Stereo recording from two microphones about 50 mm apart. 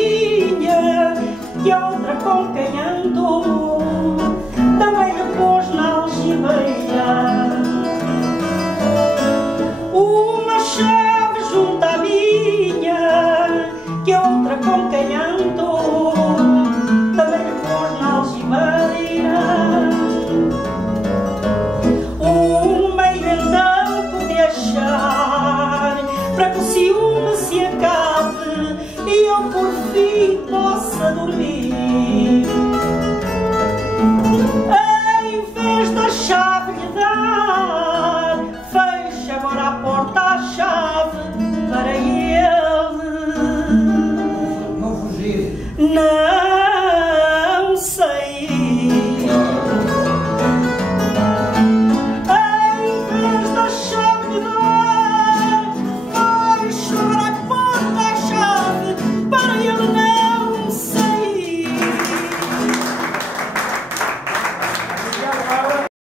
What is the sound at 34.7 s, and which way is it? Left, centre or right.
Music, centre.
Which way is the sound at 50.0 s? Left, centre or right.
Centre.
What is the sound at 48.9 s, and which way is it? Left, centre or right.
Music, centre.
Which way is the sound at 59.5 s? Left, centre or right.
Centre.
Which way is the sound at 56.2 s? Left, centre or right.
Centre.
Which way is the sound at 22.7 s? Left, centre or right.
Centre.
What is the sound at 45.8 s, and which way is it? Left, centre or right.
Music, centre.